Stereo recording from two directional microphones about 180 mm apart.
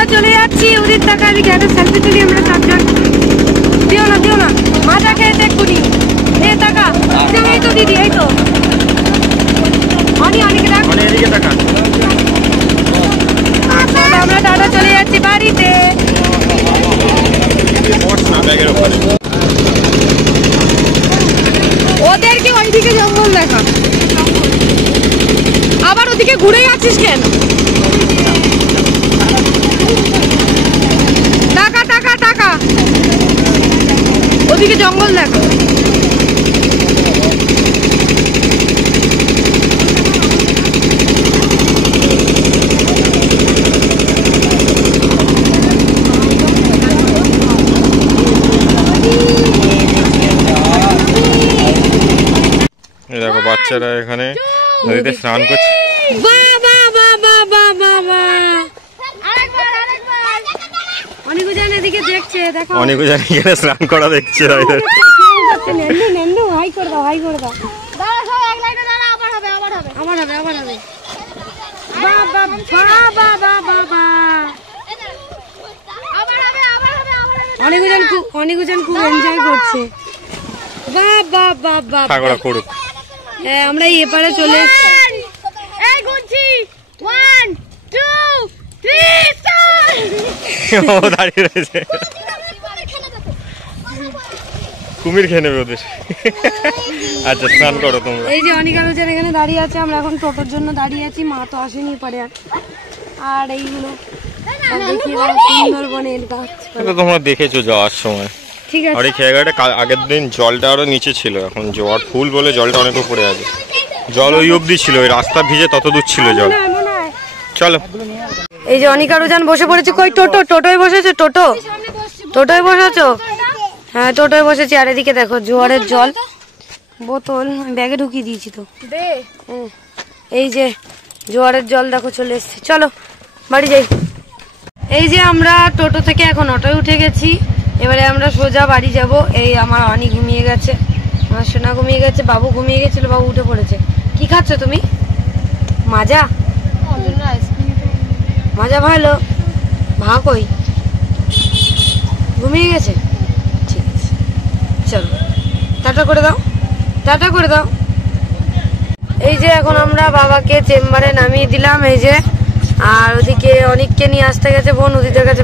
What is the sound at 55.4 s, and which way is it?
Speech, 75° right (ahead or behind).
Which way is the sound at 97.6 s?
5° left (ahead or behind).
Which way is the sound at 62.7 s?
20° right (ahead or behind).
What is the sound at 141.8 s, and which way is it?
Speech, 20° left (ahead or behind).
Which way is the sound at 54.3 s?
75° right (ahead or behind).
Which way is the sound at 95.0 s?
Centre (ahead or behind).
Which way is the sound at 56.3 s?
50° right (ahead or behind).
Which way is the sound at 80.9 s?
50° right (ahead or behind).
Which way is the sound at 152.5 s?
5° left (ahead or behind).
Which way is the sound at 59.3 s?
70° right (ahead or behind).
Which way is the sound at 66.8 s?
20° right (ahead or behind).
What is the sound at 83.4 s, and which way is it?
Speech, 40° right (ahead or behind).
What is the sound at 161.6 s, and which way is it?
Speech, 10° right (ahead or behind).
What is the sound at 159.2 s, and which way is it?
Speech, 10° left (ahead or behind).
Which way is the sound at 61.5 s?
65° right (ahead or behind).